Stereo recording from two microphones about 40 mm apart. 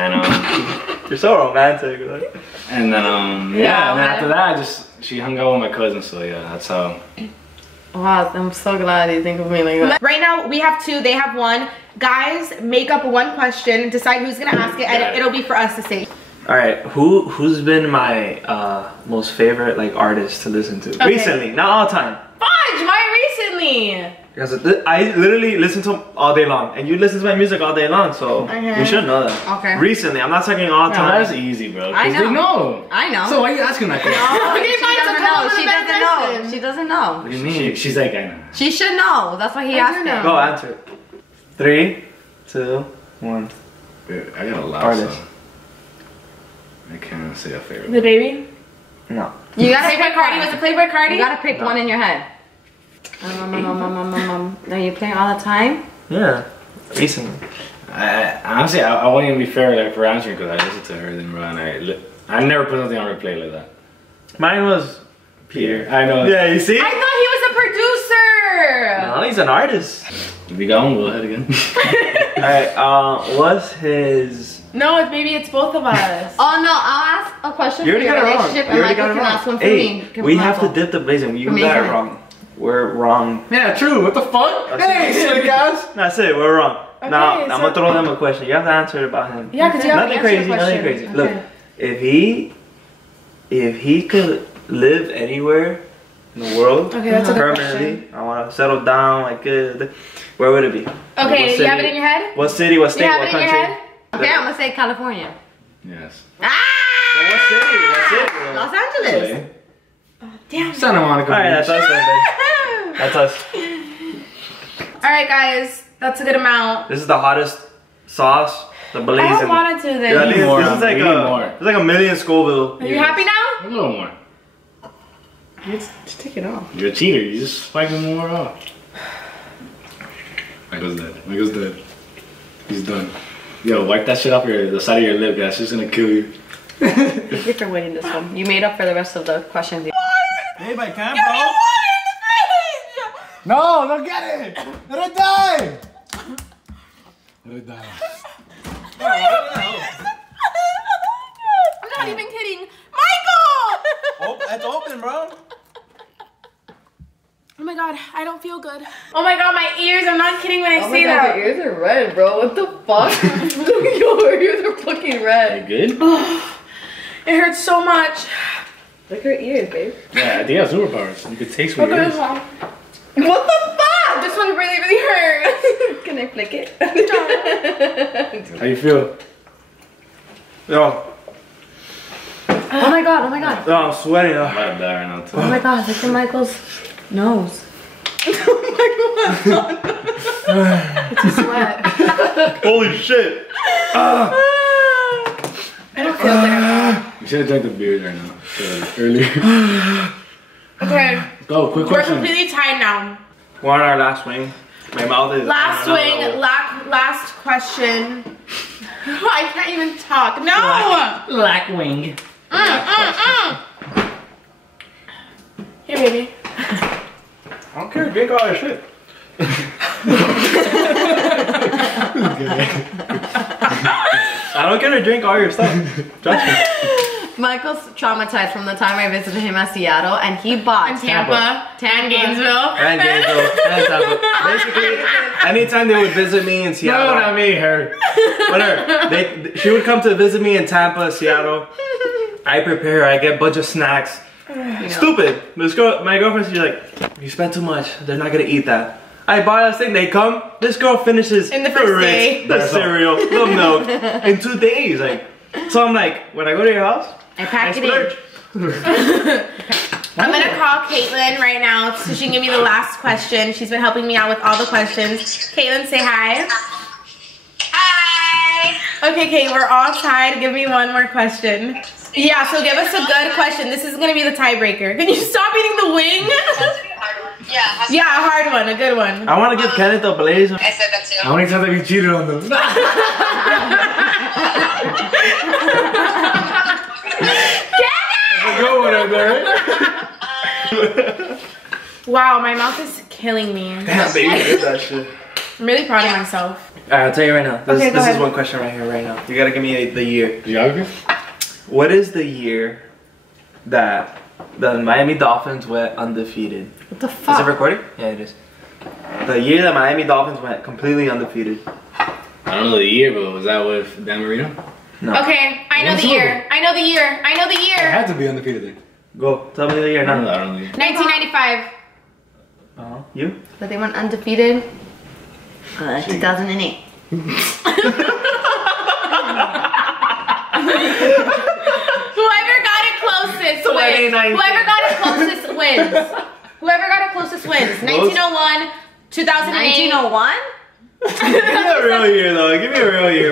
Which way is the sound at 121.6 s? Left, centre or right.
Right.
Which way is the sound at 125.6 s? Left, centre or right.
Centre.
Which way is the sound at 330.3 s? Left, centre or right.
Right.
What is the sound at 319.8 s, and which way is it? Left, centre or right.
A man's voice, centre.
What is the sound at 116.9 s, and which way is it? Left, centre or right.
Speech, right.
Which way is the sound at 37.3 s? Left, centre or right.
Right.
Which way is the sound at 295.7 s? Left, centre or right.
Centre.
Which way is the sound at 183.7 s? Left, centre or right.
Right.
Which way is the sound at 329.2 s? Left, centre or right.
Right.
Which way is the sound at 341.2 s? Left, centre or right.
Centre.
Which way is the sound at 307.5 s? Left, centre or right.
Right.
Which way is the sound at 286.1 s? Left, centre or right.
Centre.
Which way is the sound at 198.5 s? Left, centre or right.
Right.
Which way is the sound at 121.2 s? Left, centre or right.
Centre.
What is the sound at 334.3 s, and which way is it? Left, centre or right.
A woman's voice, centre.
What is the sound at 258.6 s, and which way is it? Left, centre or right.
A woman's voice, right.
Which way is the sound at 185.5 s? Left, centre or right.
Centre.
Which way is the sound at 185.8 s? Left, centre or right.
Right.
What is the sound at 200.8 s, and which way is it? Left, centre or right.
Speech, right.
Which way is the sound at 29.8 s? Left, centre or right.
Right.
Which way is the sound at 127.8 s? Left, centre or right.
Right.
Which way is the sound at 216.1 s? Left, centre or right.
Right.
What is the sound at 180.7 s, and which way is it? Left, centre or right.
Speech, right.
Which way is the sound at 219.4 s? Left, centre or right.
Right.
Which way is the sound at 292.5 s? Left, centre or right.
Right.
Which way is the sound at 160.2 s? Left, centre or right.
Centre.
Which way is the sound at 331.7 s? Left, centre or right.
Right.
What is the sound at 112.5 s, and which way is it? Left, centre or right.
Laughter, centre.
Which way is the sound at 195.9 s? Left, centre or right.
Centre.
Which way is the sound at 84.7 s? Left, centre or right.
Right.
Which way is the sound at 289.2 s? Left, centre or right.
Centre.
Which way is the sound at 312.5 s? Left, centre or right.
Centre.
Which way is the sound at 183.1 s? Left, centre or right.
Centre.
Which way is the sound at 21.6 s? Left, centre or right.
Right.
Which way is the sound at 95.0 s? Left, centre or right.
Right.